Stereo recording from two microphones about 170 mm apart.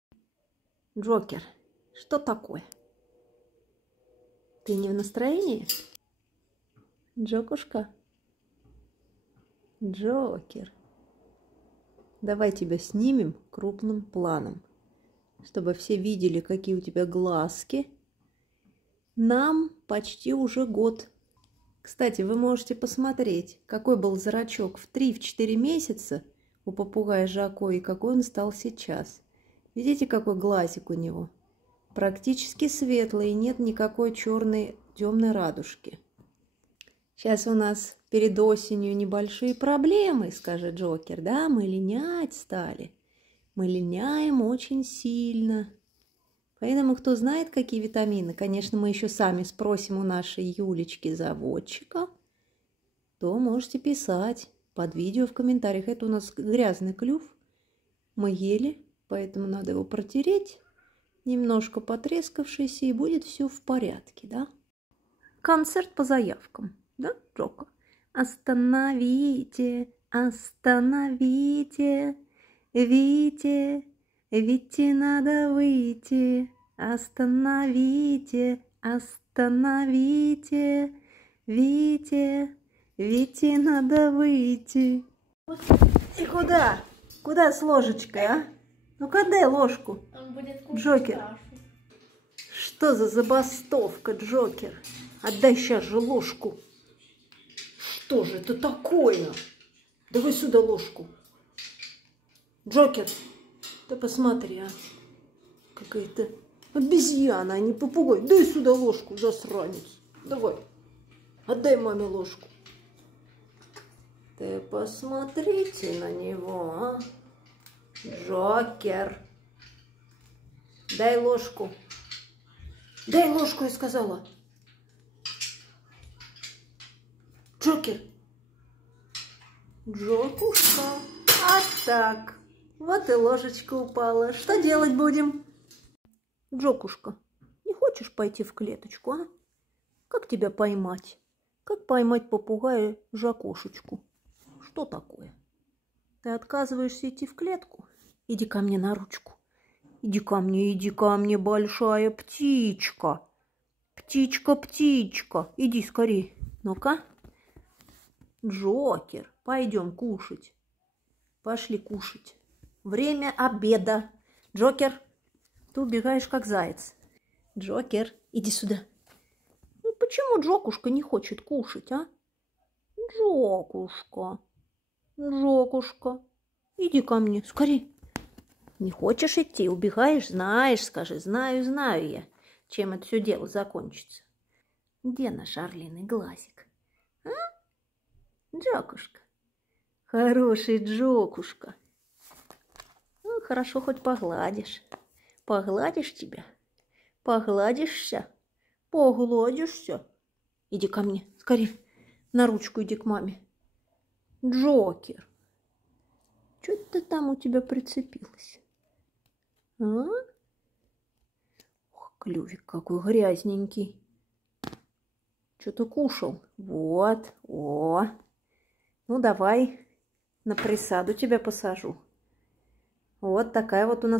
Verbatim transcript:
Джокер, что такое? Ты не в настроении? Джокушка? Джокер. Давай тебя снимем крупным планом, чтобы все видели, какие у тебя глазки. Нам почти уже год. Кстати, вы можете посмотреть, какой был зрачок в три-четыре месяца у попугая Жако и какой он стал сейчас. Видите, какой глазик у него? Практически светлый, нет никакой черной темной радужки. Сейчас у нас перед осенью небольшие проблемы, скажет Джокер, да? Мы линять стали. Мы линяем очень сильно. Поэтому кто знает, какие витамины, конечно, мы еще сами спросим у нашей Юлечки-заводчика, то можете писать под видео в комментариях. Это у нас грязный клюв. Мы ели, поэтому надо его протереть. Немножко потрескавшийся, и будет все в порядке, да? Концерт по заявкам, да, Джока? Остановите, остановите, Вите, Вите надо выйти. Остановите, остановите, Вите, Вите надо выйти. И куда? Куда с ложечкой, а? Ну-ка дай ложку. Он будет кушать Джокер. Кашу. Что за забастовка, Джокер? Отдай сейчас же ложку. Что же это такое? Давай сюда ложку. Джокер, ты посмотри, а. Какая-то обезьяна, а не попугай. Дай сюда ложку, засранец. Давай. Отдай маме ложку. Ты посмотрите на него, а. Джокер. Дай ложку. Дай ложку, я сказала. Джокер. Джокушка. А так. Вот и ложечка упала. Что делать будем? Джокушка, не хочешь пойти в клеточку, а? Как тебя поймать? Как поймать попугая Жакошечку? Что такое? Ты отказываешься идти в клетку? Иди ко мне на ручку. Иди ко мне, иди ко мне, большая птичка. Птичка, птичка. Иди скорее. Ну-ка. Джокер, пойдем кушать. Пошли кушать. Время обеда. Джокер, ты убегаешь как заяц. Джокер, иди сюда. Ну почему Джокушка не хочет кушать, а? Джокушка. Джокушка, иди ко мне, скорей. Не хочешь идти, убегаешь, знаешь, скажи, знаю, знаю я, чем это все дело закончится. Где наш орлиный глазик? А? Джокушка. Хороший Джокушка. Ну, хорошо, хоть погладишь. Погладишь тебя? Погладишься? Погладишься? Иди ко мне, скорее. На ручку иди к маме. Джокер. Что-то там у тебя прицепилось. А? Ох, клювик какой грязненький. Что-то кушал. Вот. О. Ну, давай на присаду тебя посажу. Вот такая вот у нас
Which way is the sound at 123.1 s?
20° right (ahead or behind).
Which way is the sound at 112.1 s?
25° right (ahead or behind).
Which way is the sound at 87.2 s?
20° right (ahead or behind).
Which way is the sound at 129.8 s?
15° right (ahead or behind).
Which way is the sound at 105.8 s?
25° right (ahead or behind).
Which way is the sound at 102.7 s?
30° right (ahead or behind).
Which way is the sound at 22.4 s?
50° right (ahead or behind).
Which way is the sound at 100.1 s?
30° right (ahead or behind).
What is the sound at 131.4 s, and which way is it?
Speech, 20° right (ahead or behind).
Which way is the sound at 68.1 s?
15° right (ahead or behind).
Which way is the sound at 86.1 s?
20° right (ahead or behind).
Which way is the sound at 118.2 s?
15° right (ahead or behind).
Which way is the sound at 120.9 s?
15° right (ahead or behind).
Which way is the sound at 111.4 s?
25° right (ahead or behind).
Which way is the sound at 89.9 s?
10° right (ahead or behind).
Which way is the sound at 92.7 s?
20° right (ahead or behind).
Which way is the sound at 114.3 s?
25° right (ahead or behind).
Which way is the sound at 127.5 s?
20° right (ahead or behind).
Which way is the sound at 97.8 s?
25° right (ahead or behind).